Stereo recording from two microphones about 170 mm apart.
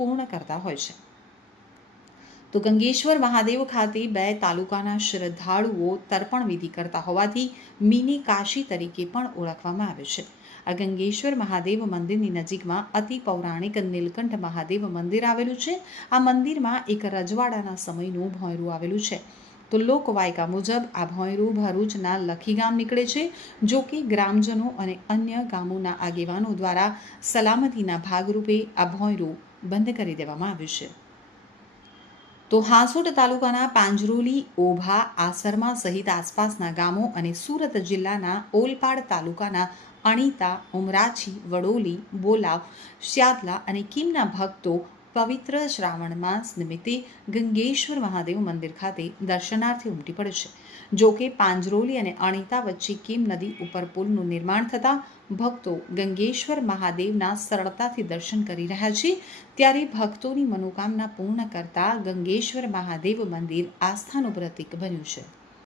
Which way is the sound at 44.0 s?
40° left (ahead or behind).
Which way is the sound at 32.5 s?
40° left (ahead or behind).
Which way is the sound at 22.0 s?
45° left (ahead or behind).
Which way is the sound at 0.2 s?
40° left (ahead or behind).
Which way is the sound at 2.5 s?
40° left (ahead or behind).